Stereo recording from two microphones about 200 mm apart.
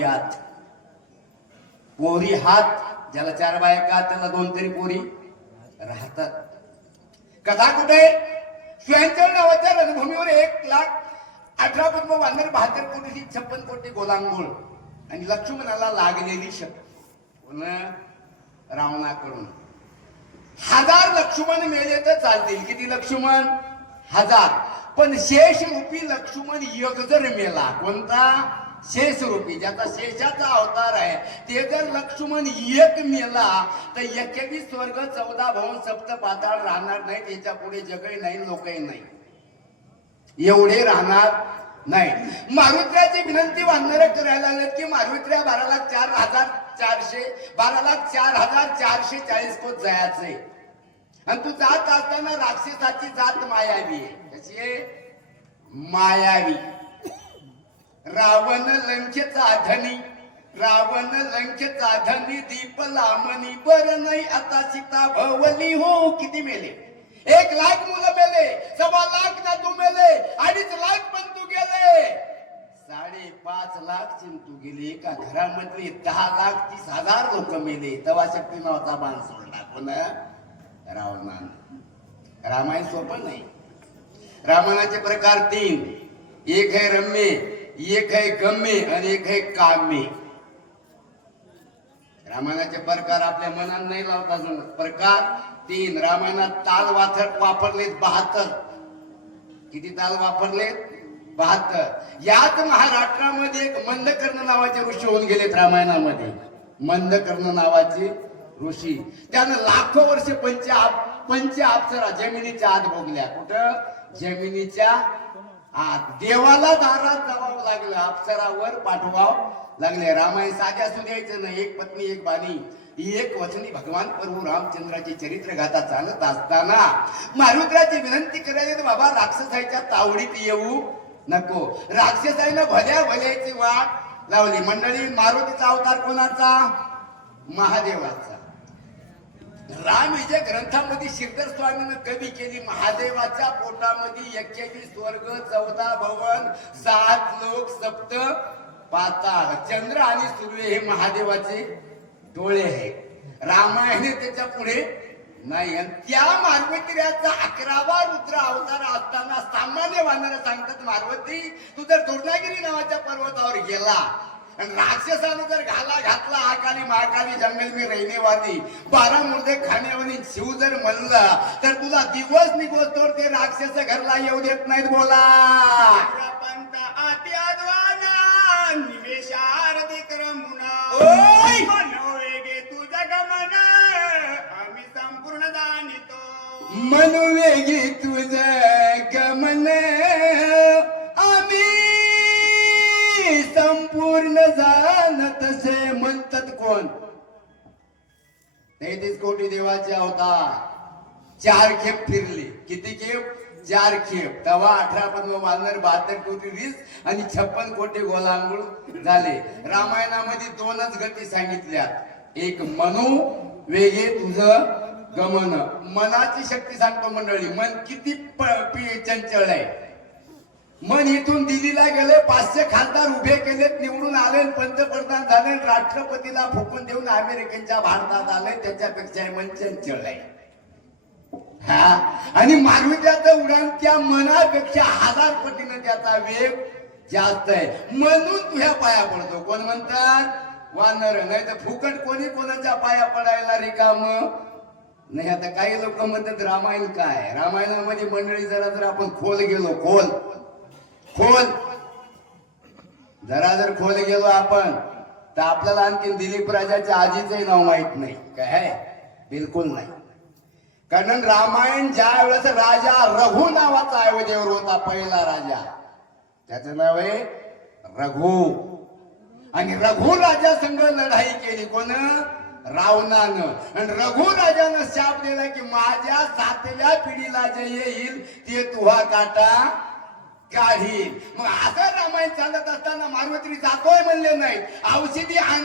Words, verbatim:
हात पोरी हात ज्याला चार बायका त्यांना दोन तरी पोरी राहतात. कथा कुठे स्वयंचल नावाच्या रणभूमीवर एक लाख अठरा पद्म वानर बहात्तर कोटी छप्पन कोटी गोलांगोळ आणि लक्ष्मणाला लागलेली शक्ती रावणाकडून. हजार लक्ष्मण मेले तर चालतील. किती लक्ष्मण? हजार. पण शेष रूपी लक्ष्मण एक जर मेला, कोणता? शेष रूपी, ज्याचा शेषाचा अवतार आहे, ते जर लक्ष्मण एक मेला तर एकवीस स्वर्ग चौदा भवन सप्त पाताळ राहणार नाही. त्याच्या पुढे जगही नाही, लोकही नाही, एवढे राहणार नाही. मारुत्र्याची विनंती वानर करायला लागलेत की मारुत्र्या बारा लाख चार हजार चारशे बारा लाख चार हजार चारशे चाळीस कोस जायचंय आणि तू जात असताना राक्षसाची जात मायावी आहे. कशी आहे? मायावी. रावण लंकेचा धनी, रावण लंकेचा धनी, दीप लामणी बर नाही आता सीता भवली हो. किती मेले? एक लाख मुलं मेले, सव्वा लाख नातू मेले, अडीच लाख पंतू गेले, साडेपाच लाख चिंतू गेले. एका घरामध्ये दहा लाख तीस हजार लोक मेले. तेव्हा शक्ती नावाचा बाण सोडला. कोण? रावणानं. रामायण सोपं नाही. रामायणाचे प्रकार तीन. एक आहे रम्य, एक आहे गम्य आणि एक आहे काम्य. रामायणाचे प्रकार आपल्या मनात नाही लावता जमत. प्रकार तीन. रामायणात ताल वाथर वापरलेत बहात्तर. किती ताल वापरलेत? बहात्तर. यात महाराष्ट्रामध्ये एक मंदकर्ण नावाचे ऋषी होऊन गेलेत. रामायणामध्ये मंदकर्ण नावाचे ऋषी, त्यानं लाखो वर्ष पंच पंच अप्सरा जमिनीच्या आत भोगल्या. कुठं? जमिनीच्या आत. देवाला दारात जावं लागलं, अप्सरावर पाठवावं लागले. रामायण साध्या सुद्यायचं नाही. एक पत्नी एक बाणी एक वचनी भगवान प्रभू रामचंद्राची चरित्र गाथा चालत असताना मारुद्राची विनंती करायची, बाबा राक्षसाईच्या तावडीत येऊ नको. राक्षसाईनं भल्या भल्याची वाट लावली. मंडळी, मारुतीचा अवतार कोणाचा? महादेवाचा. राम विजय ग्रंथामध्ये श्रीधर स्वामीनं कवी केली, महादेवाच्या पोटामध्ये एक्केवीस स्वर्ग चौदा भवन सात लोक सप्त पाताळ. चंद्र आणि सूर्य हे महादेवाचे डोळे आहेत. रामायण त्याच्या पुढे नाही. आणि त्या मार्वतीऱ्याचा अकरावा रुद्र अवतार असताना सामान्य वानर सांगतात, मार्वती तू जर दुर्नागिरी नावाच्या पर्वतावर गेला आणि राक्षसानं जर घाला घातला, आकाली महाकाली जंगल में रहने वाली बारा मुर्दे खाण्यावाली शिव जर म्हणला तर तुला दिवस निघोस तर ते राक्षस घरला येऊ देत नाहीत. बोला पंत आती आदवाना निमेषार दिक्रमुना ओय मनोवेगे तुझा गमन आम्ही संपूर्ण जाणितो. मनोवेगे तुझा गमन आम्ही संपूर्ण जाणत से म्हणतात. कोण? तेहतीस कोटी देवाचे अवतार. चार खेप फिरले. किती खेप? चार खेप. तवा अठरा पद्म वानर बहात्तर कोटी वीस आणि छप्पन कोटी गोलांगूळ झाले. रामायणामध्ये दोनच गती सांगितल्या. एक मनु वेगे तुझं गमन. मनाची शक्ती सांगतो मंडळी. मन किती चंचल आहे. मन इथून दिल्लीला गेले, पाचशे खासदार उभे केलेत, निवडून आले, पंतप्रधान झाले, राष्ट्रपतीला फुकून देऊन अमेरिकेच्या भारतात आले. त्याच्यापेक्षा मन चंचल आहे. हा, आणि मारुतीचं उडान त्या मनापेक्षा हजार पटीनं त्याचा वेग जास्त आहे. म्हणून तुझ्या पाया पडतो. कोण म्हणतात? वानर. नाही तर फुकट कोणी कोणाच्या पाया पडायला रिकाम नाही. आता काही लोक म्हणतात रामायण काय? रामायणामध्ये मंडळी जरा जर आपण खोल गेलो, खोल खोल जरा जर खोल गेलो आपण तर आपल्याला आणखी दिलीप राजाच्या आजीचंही नाव माहित नाही. काय? बिलकुल नाही. कारण रामायण ज्या वेळेस राजा रघु नावाचा अयोध्येवर होता, पहिला राजा, त्याचं नाव आहे रघु. आणि रघु राजा संग लढाई केली. कोण? रावणानं. आणि रघु राजानं शाप दिला की माझ्या सातव्या पिढीला जे येईल ते तुहा काटा काढी. मग असं रामायण चालत असताना मारुती जातोय म्हणले नाही. औषधी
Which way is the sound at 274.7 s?
35° left (ahead or behind).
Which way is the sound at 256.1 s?
Centre (ahead or behind).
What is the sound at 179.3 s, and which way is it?
Music, 40° left (ahead or behind).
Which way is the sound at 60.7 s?
40° left (ahead or behind).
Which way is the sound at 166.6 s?
40° left (ahead or behind).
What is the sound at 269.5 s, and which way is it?
A man's voice, 35° left (ahead or behind).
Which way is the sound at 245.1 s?
40° left (ahead or behind).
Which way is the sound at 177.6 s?
40° left (ahead or behind).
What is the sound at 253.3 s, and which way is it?
A man's voice, 40° left (ahead or behind).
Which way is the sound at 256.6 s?
20° right (ahead or behind).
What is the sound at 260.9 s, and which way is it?
A man's voice, 35° right (ahead or behind).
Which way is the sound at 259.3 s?
35° right (ahead or behind).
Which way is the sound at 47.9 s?
40° left (ahead or behind).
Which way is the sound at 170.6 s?
35° left (ahead or behind).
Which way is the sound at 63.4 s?
35° left (ahead or behind).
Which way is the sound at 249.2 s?
40° left (ahead or behind).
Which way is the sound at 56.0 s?
40° left (ahead or behind).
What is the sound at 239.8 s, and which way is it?
A man's voice, 35° left (ahead or behind).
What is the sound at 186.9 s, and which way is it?
A man's voice, 40° left (ahead or behind).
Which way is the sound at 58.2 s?
40° left (ahead or behind).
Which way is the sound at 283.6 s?
35° left (ahead or behind).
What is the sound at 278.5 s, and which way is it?
A man's voice, 35° left (ahead or behind).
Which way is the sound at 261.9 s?
35° right (ahead or behind).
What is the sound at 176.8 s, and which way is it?
A man's voice, 40° left (ahead or behind).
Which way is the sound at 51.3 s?
40° left (ahead or behind).